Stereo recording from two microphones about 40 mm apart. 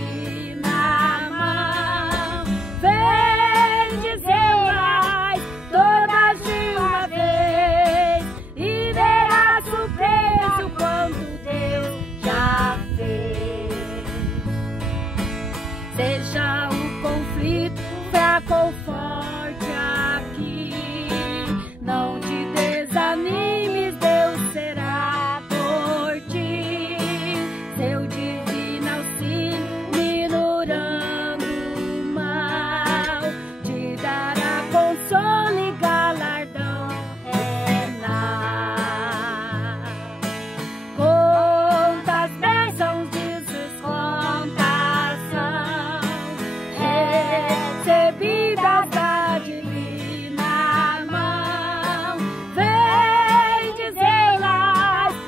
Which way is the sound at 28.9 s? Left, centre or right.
Right.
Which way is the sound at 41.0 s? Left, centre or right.
Right.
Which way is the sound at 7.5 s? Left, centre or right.
Right.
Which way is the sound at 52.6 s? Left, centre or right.
Right.